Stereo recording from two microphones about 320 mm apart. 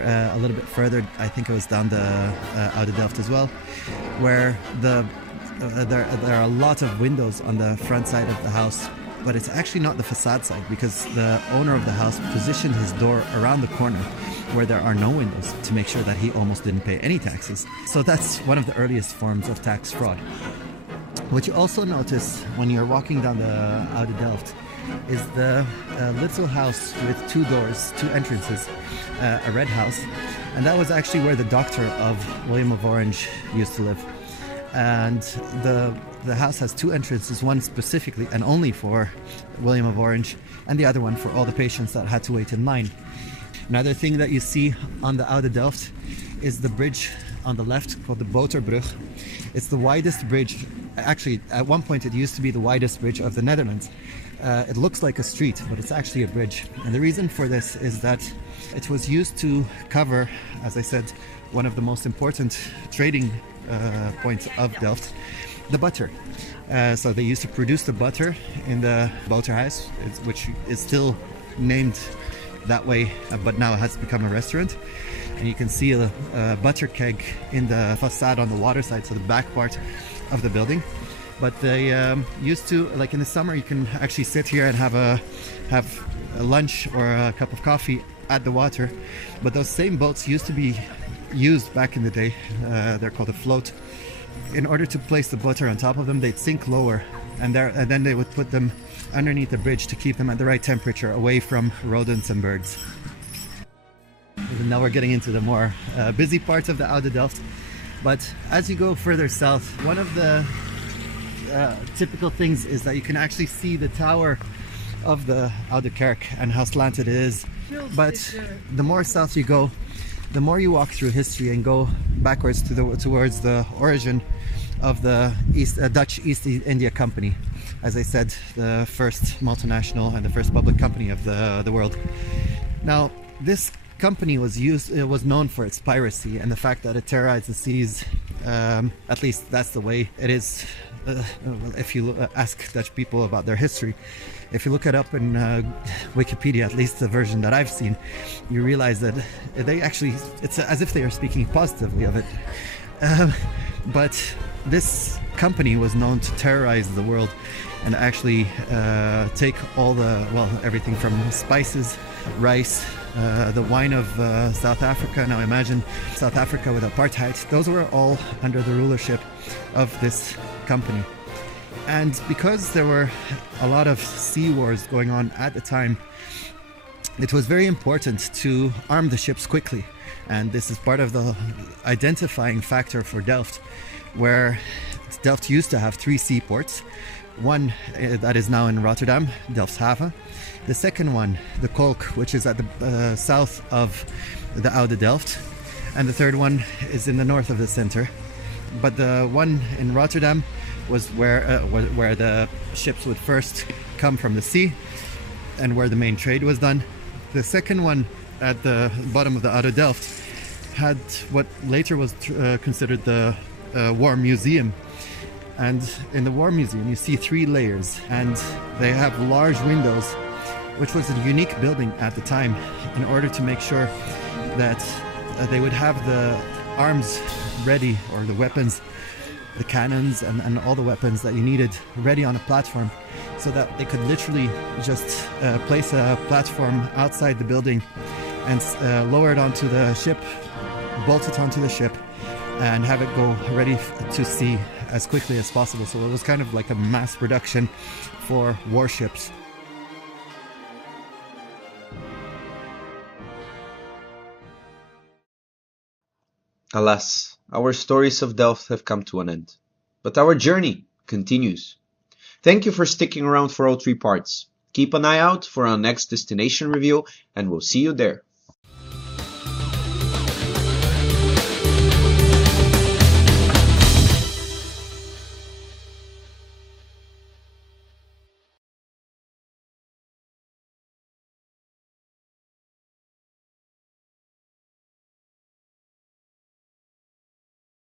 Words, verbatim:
Uh, a little bit further, I think it was down the uh, Oude Delft as well, where the uh, there there are a lot of windows on the front side of the house, but it's actually not the facade side, because the owner of the house positioned his door around the corner where there are no windows to make sure that he almost didn't pay any taxes. So that's one of the earliest forms of tax fraud. What you also notice when you're walking down the Oude Delft is the uh, little house with two doors, two entrances, uh, a red house, and that was actually where the doctor of William of Orange used to live. And the the house has two entrances, one specifically and only for William of Orange, and the other one for all the patients that had to wait in line. Another thing that you see on the Oude Delft is the bridge on the left called the Boterbrug. It's the widest bridge. Actually, at one point it used to be the widest bridge of the Netherlands. Uh, it looks like a street, but it's actually a bridge. And the reason for this is that it was used to cover, as I said, one of the most important trading uh, points of Delft, the butter. Uh, so they used to produce the butter in the Boterhuis, which is still named that way, uh, but now it has become a restaurant. And you can see a, a butter keg in the facade on the water side, so the back part of the building. But they um, used to, like in the summer, you can actually sit here and have a have a lunch or a cup of coffee at the water. But those same boats used to be used back in the day. Uh, they're called a float. In order to place the butter on top of them, they'd sink lower, and there and then they would put them underneath the bridge to keep them at the right temperature, away from rodents and birds. And now we're getting into the more uh, busy parts of the Oude Delft. But as you go further south, one of the uh, typical things is that you can actually see the tower of the Oude Kerk and how slanted it is. But the more south you go, the more you walk through history and go backwards to the, towards the origin of the East, uh, Dutch East India Company. As I said, the first multinational and the first public company of the, the world. Now, this company was used, it was known for its piracy and the fact that it terrorized the seas. Um, at least that's the way it is. Uh, if you ask Dutch people about their history, if you look it up in uh, Wikipedia, at least the version that I've seen, you realize that they actually, it's as if they are speaking positively of it. Uh, but this company was known to terrorize the world and actually uh, take all the, well, everything from spices, rice, uh, the wine of uh, South Africa. Now imagine South Africa with apartheid. Those were all under the rulership of this company. And because there were a lot of sea wars going on at the time, it was very important to arm the ships quickly. And this is part of the identifying factor for Delft, where Delft used to have three seaports. One uh, that is now in Rotterdam, Delfshaven. The second one, the Kolk, which is at the uh, south of the Oude Delft. And the third one is in the north of the center. But the one in Rotterdam was where, uh, where the ships would first come from the sea and where the main trade was done. The second one at the bottom of the Oude Delft had what later was uh, considered the uh, War Museum. And in the War Museum you see three layers, and they have large windows, which was a unique building at the time, in order to make sure that uh, they would have the arms ready, or the weapons, the cannons and, and all the weapons that you needed ready on a platform, so that they could literally just uh, place a platform outside the building and uh, lower it onto the ship, bolt it onto the ship, and have it go ready to sea as quickly as possible. So it was kind of like a mass production for warships. Alas, our stories of Delft have come to an end, but our journey continues. Thank you for sticking around for all three parts. Keep an eye out for our next destination review, and we'll see you there.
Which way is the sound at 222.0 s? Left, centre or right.
Right.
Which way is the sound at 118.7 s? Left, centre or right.
Right.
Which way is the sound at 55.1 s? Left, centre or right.
Right.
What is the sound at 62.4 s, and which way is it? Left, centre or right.
Speech, right.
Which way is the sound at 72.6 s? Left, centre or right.
Right.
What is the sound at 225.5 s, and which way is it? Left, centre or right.
Speech, right.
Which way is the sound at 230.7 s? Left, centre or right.
Right.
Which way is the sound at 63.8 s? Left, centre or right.
Right.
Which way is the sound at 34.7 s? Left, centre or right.
Right.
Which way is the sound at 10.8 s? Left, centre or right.
Right.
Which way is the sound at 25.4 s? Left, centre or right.
Right.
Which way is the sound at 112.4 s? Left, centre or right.
Right.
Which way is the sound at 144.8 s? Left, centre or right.
Right.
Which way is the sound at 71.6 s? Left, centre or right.
Right.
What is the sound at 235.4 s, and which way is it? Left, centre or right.
Speech, right.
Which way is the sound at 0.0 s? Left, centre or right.
Right.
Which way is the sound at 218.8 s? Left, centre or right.
Right.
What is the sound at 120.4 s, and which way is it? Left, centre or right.
Speech, right.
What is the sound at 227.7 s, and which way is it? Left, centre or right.
Speech, right.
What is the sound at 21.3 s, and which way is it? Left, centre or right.
Speech, right.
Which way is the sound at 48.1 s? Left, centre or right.
Right.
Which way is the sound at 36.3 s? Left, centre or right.
Right.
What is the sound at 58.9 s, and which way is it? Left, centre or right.
Speech, right.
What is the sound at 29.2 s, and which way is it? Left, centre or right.
Speech, right.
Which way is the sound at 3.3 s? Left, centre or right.
Right.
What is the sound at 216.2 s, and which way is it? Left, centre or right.
Speech, right.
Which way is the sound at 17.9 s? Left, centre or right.
Right.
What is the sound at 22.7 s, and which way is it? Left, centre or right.
Speech, right.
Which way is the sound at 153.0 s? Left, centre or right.
Right.